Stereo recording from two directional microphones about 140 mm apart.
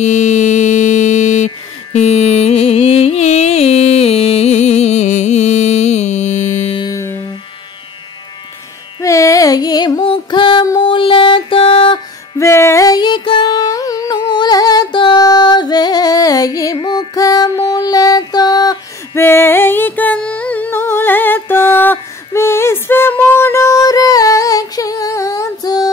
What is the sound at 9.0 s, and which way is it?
Music, 20° left (ahead or behind).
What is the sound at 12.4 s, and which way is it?
Music, 20° left (ahead or behind).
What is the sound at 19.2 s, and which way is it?
Music, 15° left (ahead or behind).